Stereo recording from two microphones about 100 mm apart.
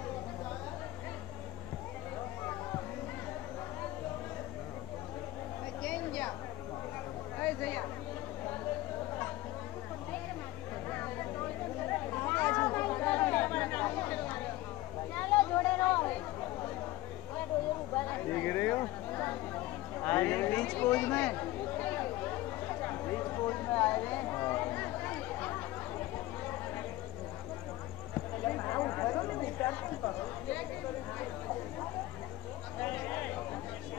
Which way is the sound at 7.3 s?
15° left (ahead or behind).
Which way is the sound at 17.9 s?
20° left (ahead or behind).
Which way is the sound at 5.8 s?
15° left (ahead or behind).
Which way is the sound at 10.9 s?
20° left (ahead or behind).